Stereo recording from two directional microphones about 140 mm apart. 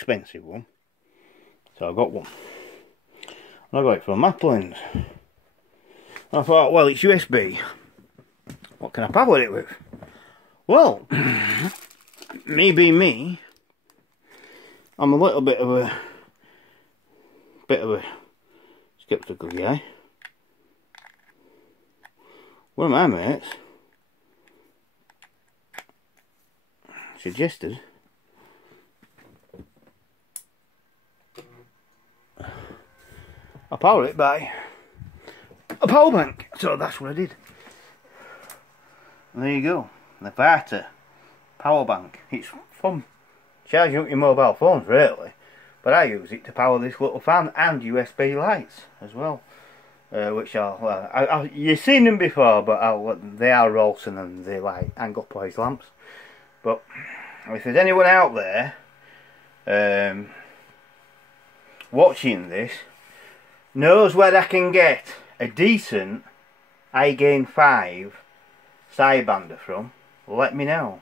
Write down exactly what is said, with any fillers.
expensive one. So I got one. And I got it from Maplins. And I thought, well, it's U S B. What can I power it with? Well, me being me, I'm a little bit of a bit of a skeptical guy. One of my mates suggested I power it by a power bank, so that's what I did. And there you go, the Varta power bank. It's from charging up your mobile phones really, but I use it to power this little fan and U S B lights as well, uh, which I'll, uh, I, I, you've seen them before, but I'll, they are Rolson and they like angle poise lamps. But if there's anyone out there um, watching this knows where I can get a decent iGain five sidebander from, let me know.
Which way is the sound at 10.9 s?
40° left (ahead or behind).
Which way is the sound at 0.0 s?
75° left (ahead or behind).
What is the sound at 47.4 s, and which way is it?
Speech, 15° left (ahead or behind).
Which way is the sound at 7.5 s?
40° left (ahead or behind).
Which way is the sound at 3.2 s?
50° left (ahead or behind).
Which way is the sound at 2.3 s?
30° left (ahead or behind).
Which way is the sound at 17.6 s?
35° left (ahead or behind).